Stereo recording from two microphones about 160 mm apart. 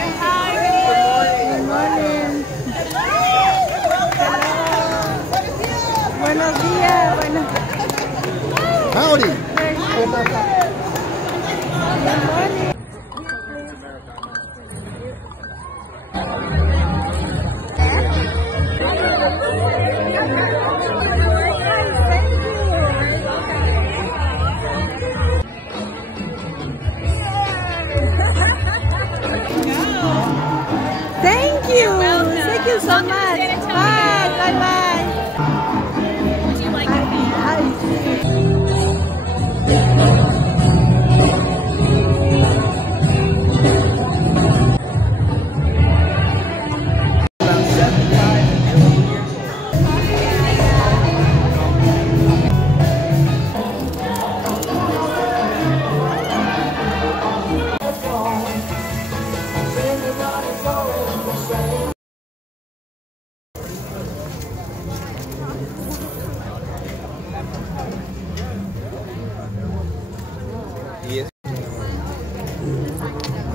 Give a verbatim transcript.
Hi, good morning. Good morning. Buenos días. Buenos días. Howdy. Good morning. Thank you. Thank you so much. Bye. Bye. Bye. Would you like a hand? Yes.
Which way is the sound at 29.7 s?
25° left (ahead or behind).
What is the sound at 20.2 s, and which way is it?
Music, 20° left (ahead or behind).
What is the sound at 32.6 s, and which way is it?
Music, 5° left (ahead or behind).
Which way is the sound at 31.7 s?
10° left (ahead or behind).